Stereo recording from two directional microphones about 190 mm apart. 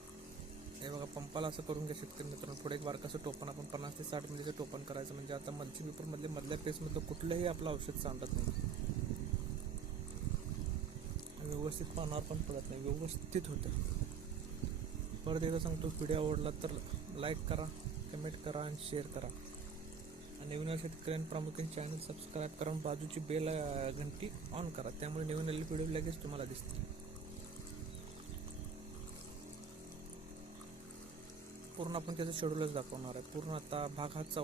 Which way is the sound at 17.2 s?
30° right (ahead or behind).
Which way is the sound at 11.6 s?
25° right (ahead or behind).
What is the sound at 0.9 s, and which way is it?
Speech, 25° right (ahead or behind).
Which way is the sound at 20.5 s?
30° right (ahead or behind).